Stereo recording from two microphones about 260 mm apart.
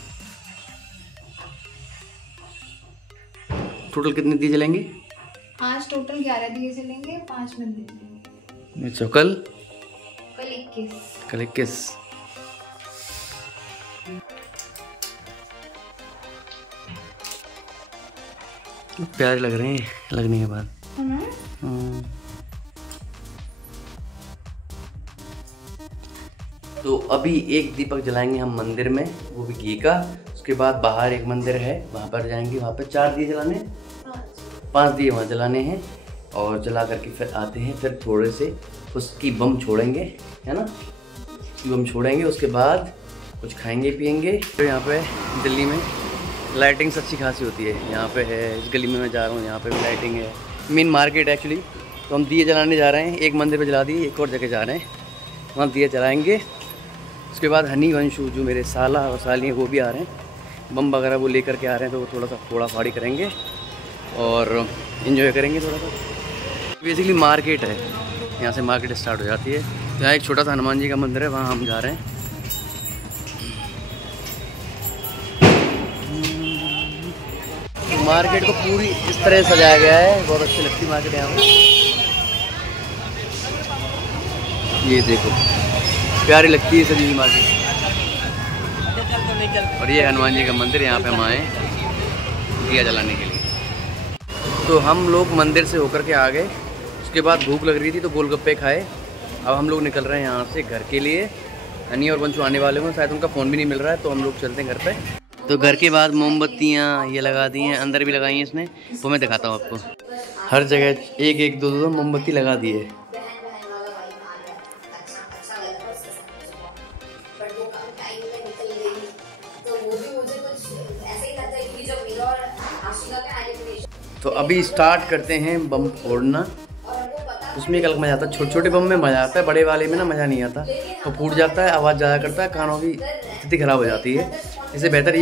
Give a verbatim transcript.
Total कितने दिए जलेंगे? आज टोटल ग्यारह दिए जलेंगे, पाँच में दे देंगे। अच्छा, कल कल इक्कीस कल इक्कीस प्यारे लग रहे हैं लगने के बाद। तो अभी एक दीपक जलाएंगे हम मंदिर में, वो भी घी का। उसके बाद बाहर एक मंदिर है, वहाँ पर जाएंगे, वहाँ पर चार दिए जलाने, पांच दिए वहाँ जलाने हैं। और जला करके फिर आते हैं, फिर थोड़े से उसकी बम छोड़ेंगे, है ना, बम छोड़ेंगे। उसके बाद कुछ खाएंगे पियेंगे। तो यहाँ पे दिल्ली में लाइटिंग्स अच्छी खासी होती है। यहाँ पे है, इस गली में मैं जा रहा हूँ, यहाँ पे भी लाइटिंग है। Main market actually. तो हम दिए जलाने जा रहे हैं, एक मंदिर पे जला दिए, एक और जगह जा रहे हैं, वहाँ दिए जलाएंगे। उसके बाद हनी वंशु जो मेरे साला और साली हैं वो भी आ रहे हैं, बम वगैरह वो लेकर के आ रहे हैं। तो वो थोड़ा सा फोड़ा फाड़ी करेंगे और इन्जॉय करेंगे थोड़ा सा। बेसिकली मार्केट है, यहाँ से मार्केट स्टार्ट हो जाती है। तो यहाँ एक छोटा सा हनुमान जी का मंदिर है, वहाँ हम जा रहे हैं। मार्केट को पूरी इस तरह सजाया गया है, बहुत अच्छी लगती है मार्केट यहाँ पे। ये देखो प्यारी लगती है सजी हुई मार्केट। और ये हनुमान जी का मंदिर, यहाँ पे हम आए दिया जलाने के लिए। तो हम लोग मंदिर से होकर के आ गए। उसके बाद भूख लग रही थी तो गोलगप्पे खाए। अब हम लोग निकल रहे हैं यहाँ से घर के लिए। हनी और वंशु आने वाले हैं, शायद उनका फ़ोन भी नहीं मिल रहा है, तो हम लोग चलते हैं घर पे। तो घर के बाद मोमबत्तियाँ ये लगा दी हैं, अंदर भी लगाई हैं इसने, वो मैं दिखाता हूँ आपको। हर जगह एक एक दो दो मोमबत्ती लगा दी है। तो अभी स्टार्ट करते हैं बम फोड़ना। उसमें एक अलग मज़ा आता है, छोटे छोटे बम में मज़ा आता है, बड़े वाले में ना मज़ा नहीं आता। तो फूट जाता है, आवाज़ ज़्यादा करता है, कानों की स्थिति ख़राब हो जाती है। इससे बेहतर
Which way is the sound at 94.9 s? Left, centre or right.
Centre.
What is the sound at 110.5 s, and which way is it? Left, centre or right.
A man's voice, centre.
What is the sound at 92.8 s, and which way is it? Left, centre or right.
A man's voice, centre.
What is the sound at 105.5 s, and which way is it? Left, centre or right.
Speech, right.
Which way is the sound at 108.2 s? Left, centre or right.
Right.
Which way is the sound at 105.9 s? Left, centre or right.
Centre.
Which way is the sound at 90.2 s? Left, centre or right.
Centre.